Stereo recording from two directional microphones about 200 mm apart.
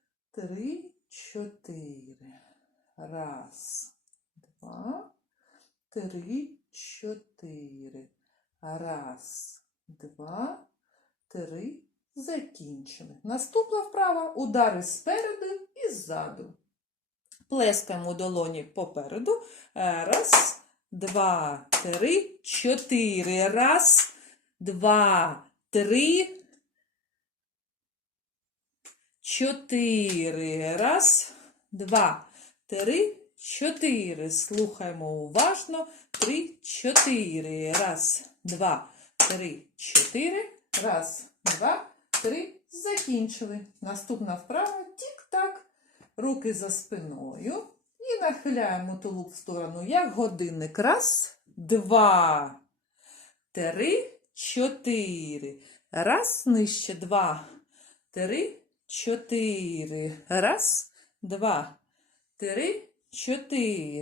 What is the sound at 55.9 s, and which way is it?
A woman's voice, 10° left (ahead or behind).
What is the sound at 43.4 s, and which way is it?
Speech, 40° left (ahead or behind).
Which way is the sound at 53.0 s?
30° left (ahead or behind).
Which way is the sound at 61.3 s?
30° left (ahead or behind).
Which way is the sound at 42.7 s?
40° left (ahead or behind).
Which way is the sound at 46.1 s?
40° left (ahead or behind).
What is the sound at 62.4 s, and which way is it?
A woman's voice, 50° left (ahead or behind).